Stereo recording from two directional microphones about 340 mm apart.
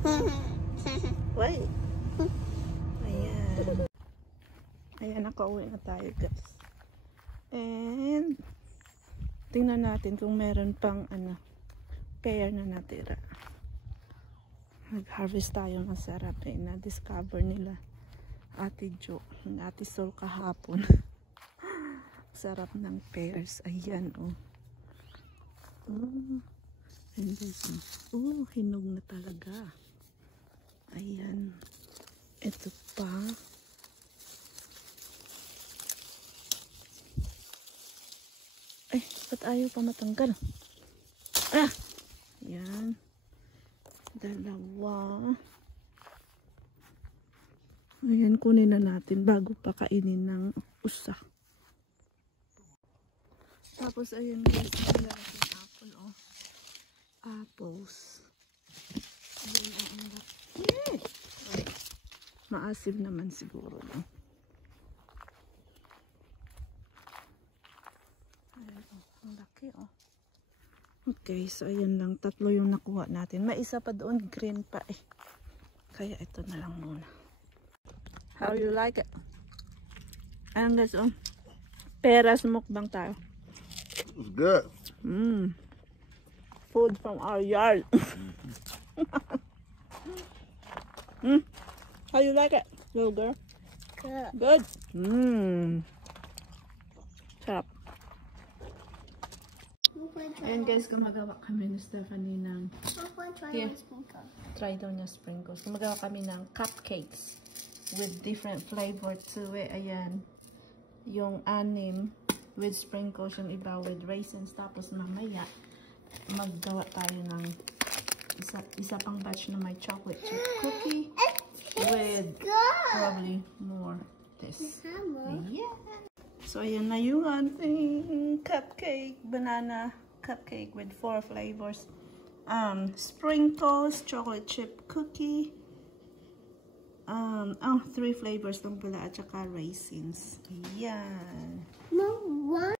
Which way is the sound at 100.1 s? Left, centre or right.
Centre.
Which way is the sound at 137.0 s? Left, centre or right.
Centre.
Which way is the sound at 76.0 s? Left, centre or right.
Centre.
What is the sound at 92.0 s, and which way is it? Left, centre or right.
Speech, centre.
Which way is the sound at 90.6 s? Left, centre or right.
Centre.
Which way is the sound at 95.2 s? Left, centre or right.
Centre.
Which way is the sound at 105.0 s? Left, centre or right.
Centre.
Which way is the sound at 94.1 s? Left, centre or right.
Centre.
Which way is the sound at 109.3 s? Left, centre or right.
Centre.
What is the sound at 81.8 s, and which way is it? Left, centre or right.
Speech, centre.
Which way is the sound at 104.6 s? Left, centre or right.
Centre.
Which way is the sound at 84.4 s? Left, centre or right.
Left.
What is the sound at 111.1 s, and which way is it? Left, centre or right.
A woman's voice, centre.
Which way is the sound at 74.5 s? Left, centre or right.
Centre.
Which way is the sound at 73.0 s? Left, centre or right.
Centre.